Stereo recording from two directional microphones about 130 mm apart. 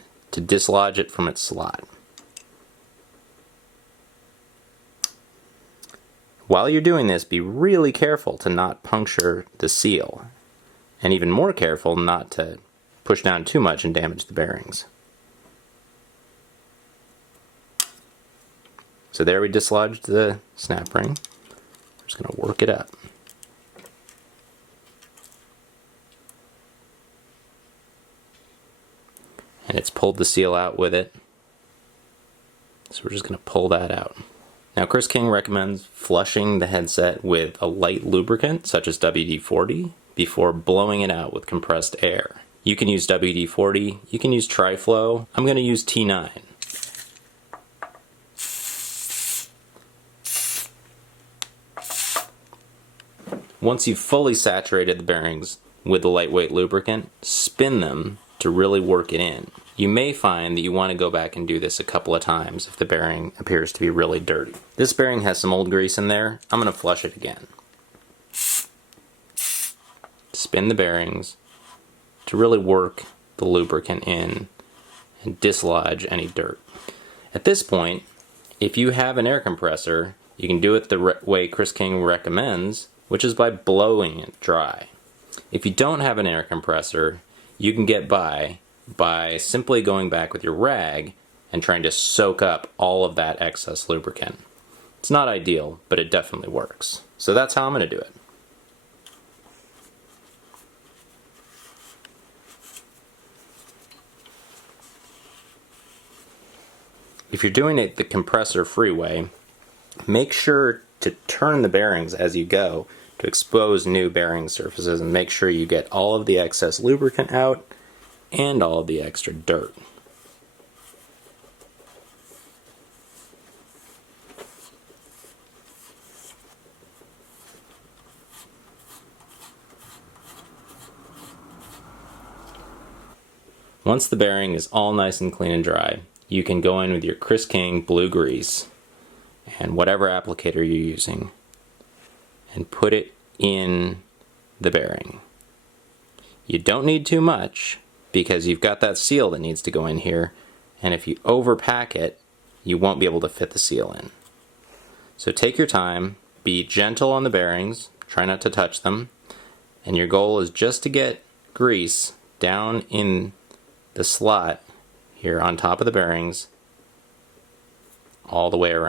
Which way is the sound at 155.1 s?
35° right (ahead or behind).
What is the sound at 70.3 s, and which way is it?
Speech, 40° right (ahead or behind).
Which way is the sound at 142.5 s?
40° right (ahead or behind).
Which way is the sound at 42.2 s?
40° right (ahead or behind).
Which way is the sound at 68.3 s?
Centre (ahead or behind).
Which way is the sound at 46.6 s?
15° right (ahead or behind).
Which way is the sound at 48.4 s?
Centre (ahead or behind).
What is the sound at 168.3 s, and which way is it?
Speech, 35° right (ahead or behind).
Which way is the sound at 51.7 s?
Centre (ahead or behind).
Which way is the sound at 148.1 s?
40° right (ahead or behind).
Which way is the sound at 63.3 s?
25° right (ahead or behind).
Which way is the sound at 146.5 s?
40° right (ahead or behind).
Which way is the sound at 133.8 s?
40° right (ahead or behind).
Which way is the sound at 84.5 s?
40° right (ahead or behind).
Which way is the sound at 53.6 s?
45° right (ahead or behind).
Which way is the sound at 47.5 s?
Centre (ahead or behind).